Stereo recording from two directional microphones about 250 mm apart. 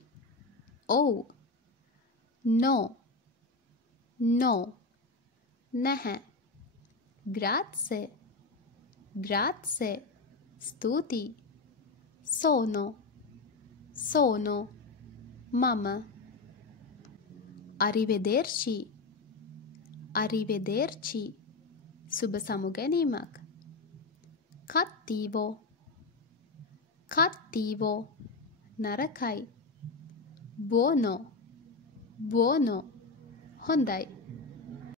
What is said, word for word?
O. No. No. Nah. Grazie. Grazie. Stuti. Sono. Sono. Mama. Arrivederci. Arrivederci. Subsamuganimak. Cattivo. Cattivo. Narakai. Buono. Buono. Hondai.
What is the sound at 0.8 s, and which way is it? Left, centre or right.
Speech, left.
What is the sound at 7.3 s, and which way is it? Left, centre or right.
A woman's voice, left.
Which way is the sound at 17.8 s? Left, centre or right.
Left.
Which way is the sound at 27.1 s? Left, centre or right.
Left.